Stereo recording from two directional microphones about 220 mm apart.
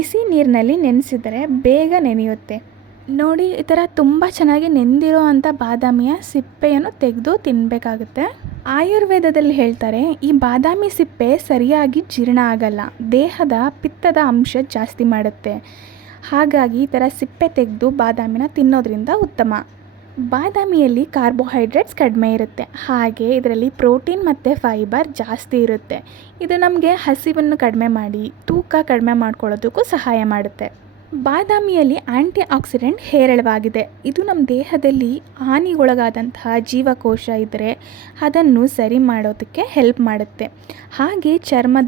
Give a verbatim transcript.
ಬಿಸಿ ನೀರಿನಲ್ಲಿ ನೆನೆಸಿದರೆ ಬೇಗ ನೆನೆಯುತ್ತೆ. ನೋಡಿ, ಈ ಥರ ತುಂಬ ಚೆನ್ನಾಗಿ ನೆಂದಿರೋ ಅಂಥ ಬಾದಾಮಿಯ ಸಿಪ್ಪೆಯನ್ನು ತೆಗೆದು ತಿನ್ನಬೇಕಾಗುತ್ತೆ. ಆಯುರ್ವೇದದಲ್ಲಿ ಹೇಳ್ತಾರೆ, ಈ ಬಾದಾಮಿ ಸಿಪ್ಪೆ ಸರಿಯಾಗಿ ಜೀರ್ಣ ಆಗಲ್ಲ, ದೇಹದ ಪಿತ್ತದ ಅಂಶ ಜಾಸ್ತಿ ಮಾಡುತ್ತೆ. ಹಾಗಾಗಿ ಈ ಥರ ಸಿಪ್ಪೆ ತೆಗೆದು ಬಾದಾಮಿನ ತಿನ್ನೋದ್ರಿಂದ ಉತ್ತಮ. ಬಾದಾಮಿಯಲ್ಲಿ ಕಾರ್ಬೋಹೈಡ್ರೇಟ್ಸ್ ಕಡಿಮೆ ಇರುತ್ತೆ, ಹಾಗೆ ಇದರಲ್ಲಿ ಪ್ರೋಟೀನ್ ಮತ್ತು ಫೈಬರ್ ಜಾಸ್ತಿ ಇರುತ್ತೆ. ಇದು ನಮಗೆ ಹಸಿವನ್ನು ಕಡಿಮೆ ಮಾಡಿ ತೂಕ ಕಡಿಮೆ ಮಾಡ್ಕೊಳ್ಳೋದಕ್ಕೂ ಸಹಾಯ ಮಾಡುತ್ತೆ. ಬಾದಾಮಿಯಲ್ಲಿ ಆ್ಯಂಟಿ ಆಕ್ಸಿಡೆಂಟ್ ಹೇರಳವಾಗಿದೆ. ಇದು ನಮ್ಮ ದೇಹದಲ್ಲಿ ಹಾನಿಗೊಳಗಾದಂತಹ ಜೀವಕೋಶ ಇದ್ದರೆ ಅದನ್ನು ಸರಿ ಮಾಡೋದಕ್ಕೆ ಹೆಲ್ಪ್ ಮಾಡುತ್ತೆ. ಹಾಗೆ ಚರ್ಮದ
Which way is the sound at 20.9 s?
40° right (ahead or behind).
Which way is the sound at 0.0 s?
40° right (ahead or behind).